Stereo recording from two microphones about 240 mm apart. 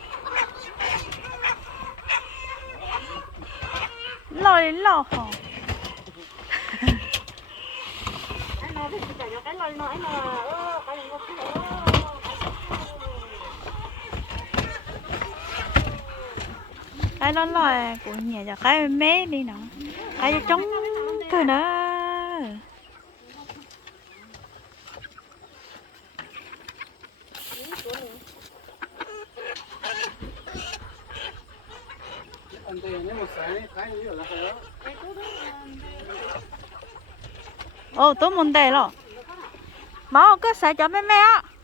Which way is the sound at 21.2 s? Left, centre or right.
Centre.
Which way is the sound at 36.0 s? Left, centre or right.
Left.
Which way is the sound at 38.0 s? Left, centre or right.
Centre.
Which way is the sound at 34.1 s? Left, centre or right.
Left.